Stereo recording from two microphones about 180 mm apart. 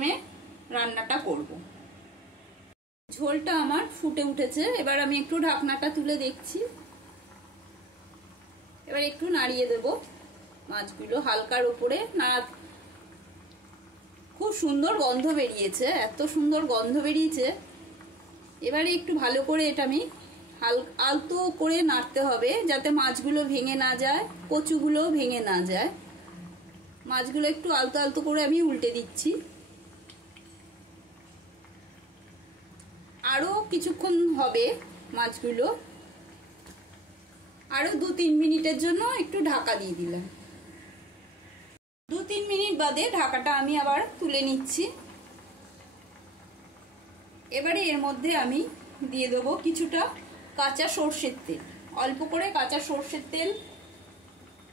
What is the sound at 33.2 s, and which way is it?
A woman's voice, 55° right (ahead or behind).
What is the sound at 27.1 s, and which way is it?
A woman's voice, 55° right (ahead or behind).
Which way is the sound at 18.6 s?
55° right (ahead or behind).